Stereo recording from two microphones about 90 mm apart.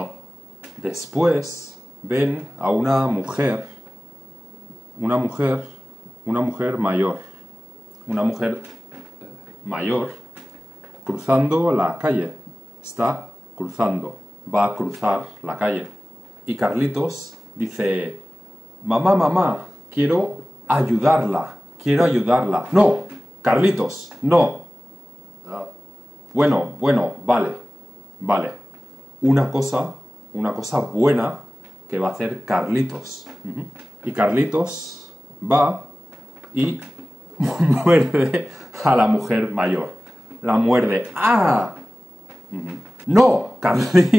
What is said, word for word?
Después ven a una mujer, una mujer, una mujer mayor, una mujer mayor cruzando la calle. Está cruzando, va a cruzar la calle. Y Carlitos dice: mamá, mamá, quiero ayudarla, quiero ayudarla. No, Carlitos, no. Uh, bueno, bueno, vale, vale. Una cosa, una cosa buena que va a hacer Carlitos. Uh-huh. Y Carlitos va y muerde a la mujer mayor. La muerde. ¡Ah! Uh-huh. ¡No, Carlitos!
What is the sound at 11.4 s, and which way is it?
Speech, 15° right (ahead or behind).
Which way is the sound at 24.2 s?
25° right (ahead or behind).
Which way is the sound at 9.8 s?
20° right (ahead or behind).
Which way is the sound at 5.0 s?
15° right (ahead or behind).